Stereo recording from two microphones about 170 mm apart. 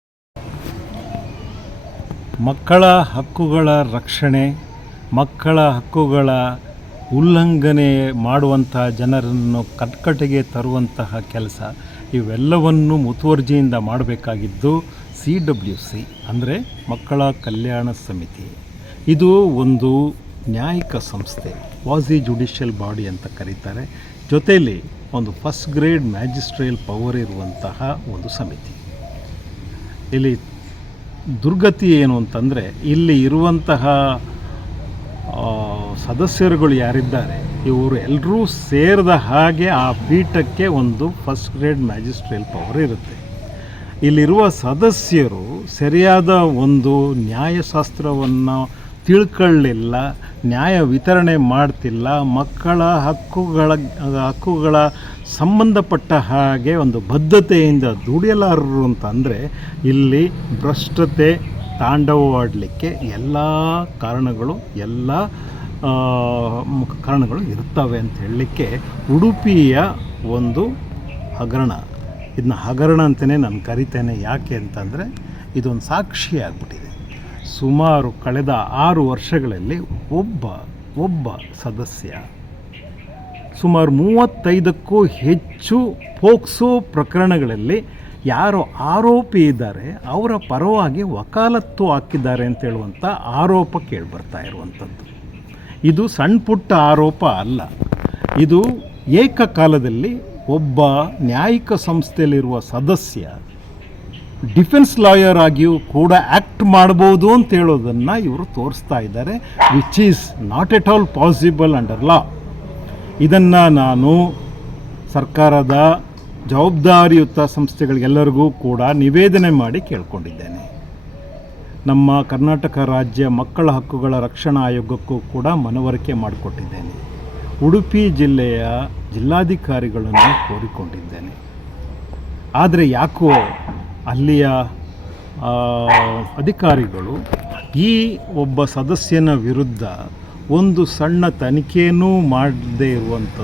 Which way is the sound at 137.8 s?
10° right (ahead or behind).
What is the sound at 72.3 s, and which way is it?
Speech, 10° right (ahead or behind).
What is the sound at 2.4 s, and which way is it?
A man's voice, 5° right (ahead or behind).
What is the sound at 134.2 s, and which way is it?
Speech, 10° right (ahead or behind).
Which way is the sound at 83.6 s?
10° right (ahead or behind).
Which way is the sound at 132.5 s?
10° right (ahead or behind).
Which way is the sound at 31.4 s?
10° right (ahead or behind).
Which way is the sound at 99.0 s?
10° right (ahead or behind).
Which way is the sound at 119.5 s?
10° right (ahead or behind).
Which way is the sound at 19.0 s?
5° right (ahead or behind).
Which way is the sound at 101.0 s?
10° right (ahead or behind).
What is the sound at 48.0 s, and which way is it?
Speech, 5° right (ahead or behind).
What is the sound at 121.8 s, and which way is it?
Speech, 5° right (ahead or behind).